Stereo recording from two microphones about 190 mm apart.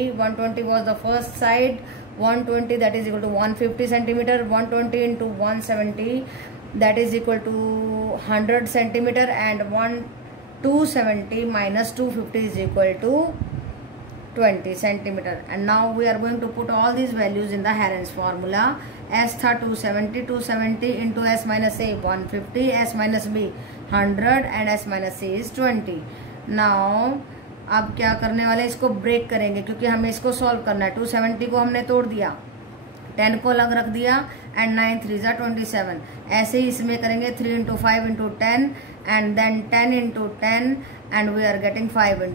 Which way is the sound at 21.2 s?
65° right (ahead or behind).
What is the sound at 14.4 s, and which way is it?
A woman's voice, 60° right (ahead or behind).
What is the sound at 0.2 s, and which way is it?
A woman's voice, 60° right (ahead or behind).